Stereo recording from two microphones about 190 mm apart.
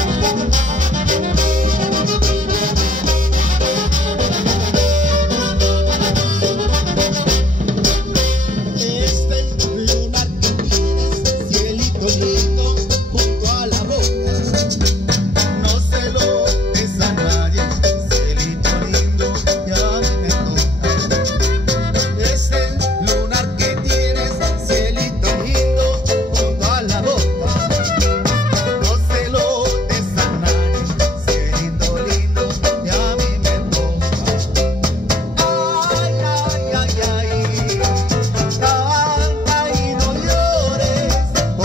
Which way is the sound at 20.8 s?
70° right (ahead or behind).